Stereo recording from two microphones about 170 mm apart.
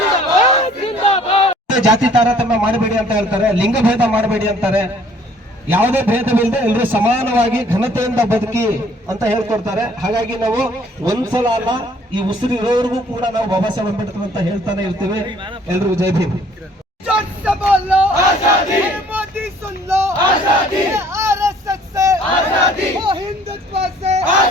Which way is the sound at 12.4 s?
25° right (ahead or behind).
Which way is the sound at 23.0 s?
35° right (ahead or behind).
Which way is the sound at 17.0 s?
10° right (ahead or behind).